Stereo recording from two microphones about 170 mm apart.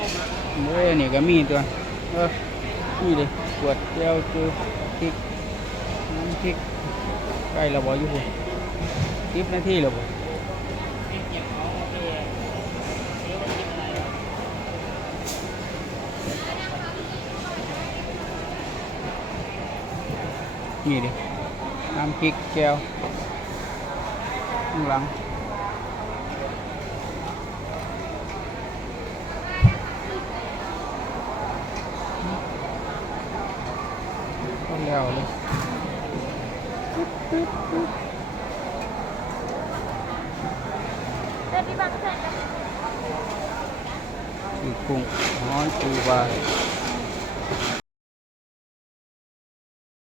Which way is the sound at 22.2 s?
45° left (ahead or behind).